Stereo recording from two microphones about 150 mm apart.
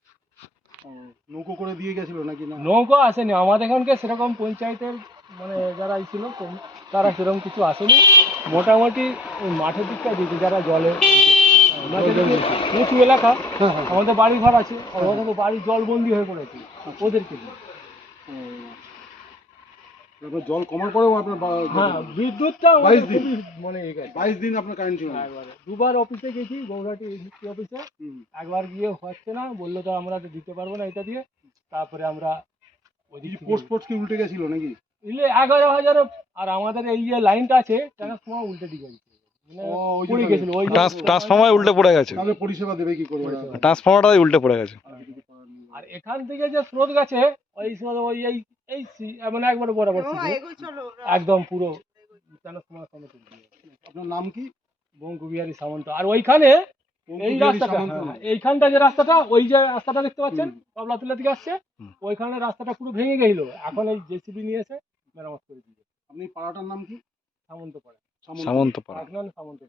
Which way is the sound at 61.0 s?
15° right (ahead or behind).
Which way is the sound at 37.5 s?
15° right (ahead or behind).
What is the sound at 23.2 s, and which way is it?
A man's voice, 60° left (ahead or behind).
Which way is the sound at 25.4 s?
70° left (ahead or behind).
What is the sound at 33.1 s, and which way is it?
Speech, 20° right (ahead or behind).